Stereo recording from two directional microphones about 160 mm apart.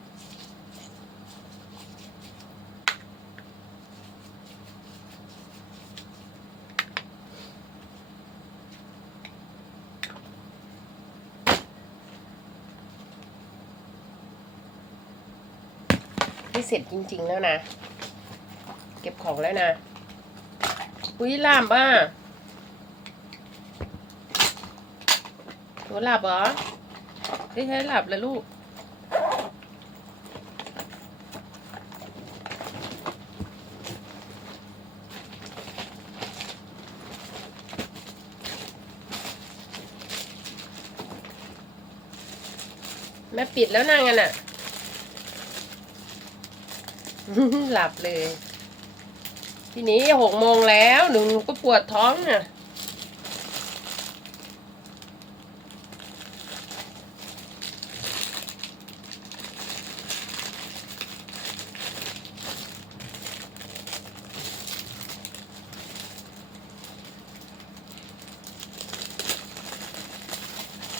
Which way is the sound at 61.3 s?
15° left (ahead or behind).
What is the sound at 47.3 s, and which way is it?
Speech, 5° right (ahead or behind).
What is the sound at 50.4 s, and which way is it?
Speech, centre (ahead or behind).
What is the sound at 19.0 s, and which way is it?
Speech, centre (ahead or behind).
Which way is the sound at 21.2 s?
5° right (ahead or behind).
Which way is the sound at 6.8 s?
5° right (ahead or behind).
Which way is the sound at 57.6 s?
10° left (ahead or behind).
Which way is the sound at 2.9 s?
Centre (ahead or behind).